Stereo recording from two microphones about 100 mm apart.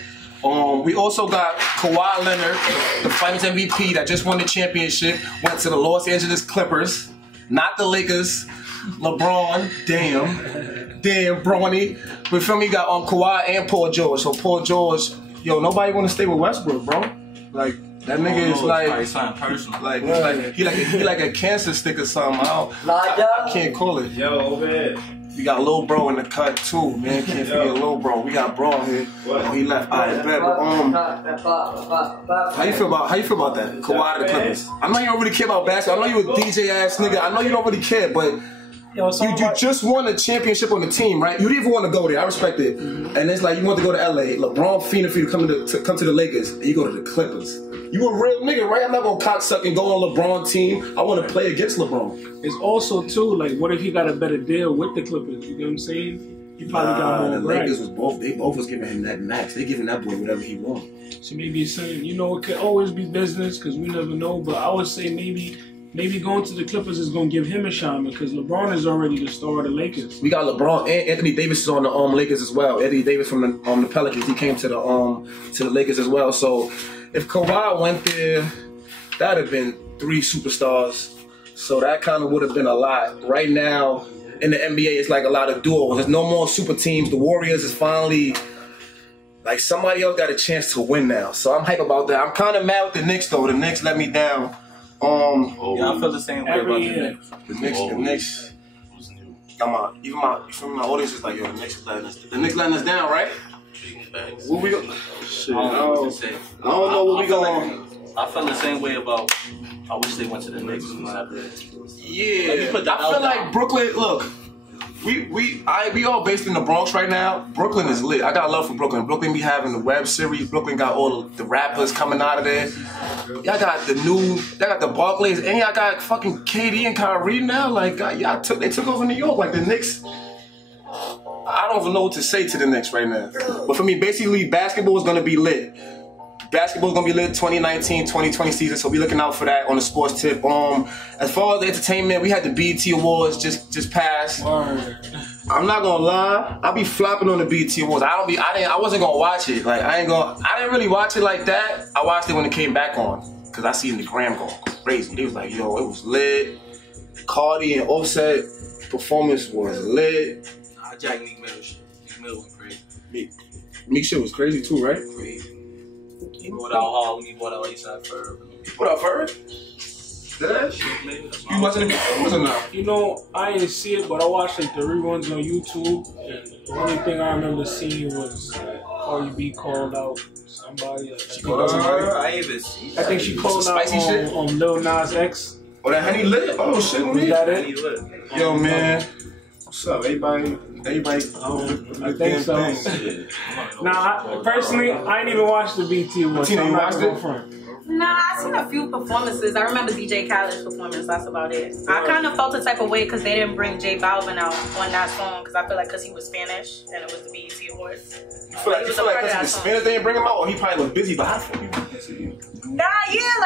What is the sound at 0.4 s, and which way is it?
Speech, centre (ahead or behind).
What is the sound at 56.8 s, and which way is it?
Speech, 20° left (ahead or behind).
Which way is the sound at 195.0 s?
15° right (ahead or behind).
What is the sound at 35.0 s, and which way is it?
A man's voice, 35° left (ahead or behind).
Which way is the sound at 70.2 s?
15° left (ahead or behind).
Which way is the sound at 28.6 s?
35° left (ahead or behind).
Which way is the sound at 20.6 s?
20° right (ahead or behind).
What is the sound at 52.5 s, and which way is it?
Speech, 10° left (ahead or behind).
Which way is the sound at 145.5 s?
5° left (ahead or behind).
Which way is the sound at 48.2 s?
30° left (ahead or behind).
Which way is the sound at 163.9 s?
15° right (ahead or behind).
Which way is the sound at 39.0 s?
10° left (ahead or behind).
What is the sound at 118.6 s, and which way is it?
Speech, centre (ahead or behind).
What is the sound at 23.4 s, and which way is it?
A man's voice, 15° right (ahead or behind).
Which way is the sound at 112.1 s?
15° right (ahead or behind).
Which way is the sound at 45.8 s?
35° left (ahead or behind).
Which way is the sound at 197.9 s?
30° left (ahead or behind).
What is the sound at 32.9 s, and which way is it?
A man's voice, 35° left (ahead or behind).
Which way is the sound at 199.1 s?
5° left (ahead or behind).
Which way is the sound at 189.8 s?
Centre (ahead or behind).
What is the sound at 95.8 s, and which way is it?
Speech, 30° left (ahead or behind).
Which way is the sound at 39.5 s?
35° left (ahead or behind).